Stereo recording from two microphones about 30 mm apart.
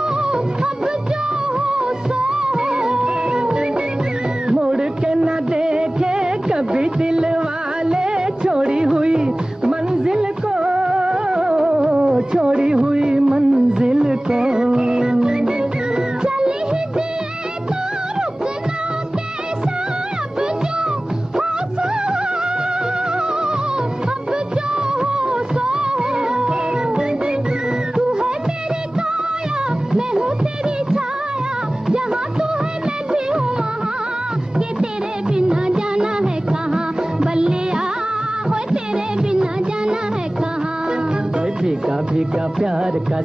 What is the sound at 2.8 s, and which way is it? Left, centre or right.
Music, right.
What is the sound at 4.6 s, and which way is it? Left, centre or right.
Music, right.